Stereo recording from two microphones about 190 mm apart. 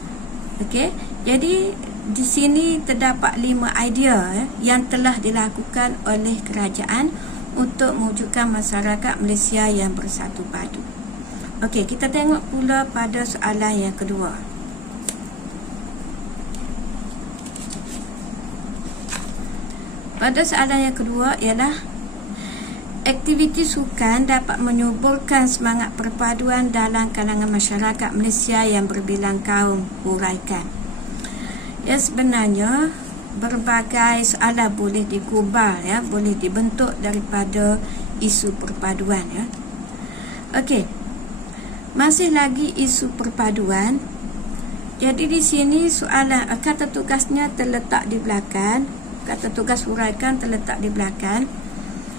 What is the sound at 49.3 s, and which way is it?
A woman's voice, 70° right (ahead or behind).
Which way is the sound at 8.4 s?
75° right (ahead or behind).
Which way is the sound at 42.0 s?
70° right (ahead or behind).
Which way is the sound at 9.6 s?
70° right (ahead or behind).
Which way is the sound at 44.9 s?
70° right (ahead or behind).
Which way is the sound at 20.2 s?
70° right (ahead or behind).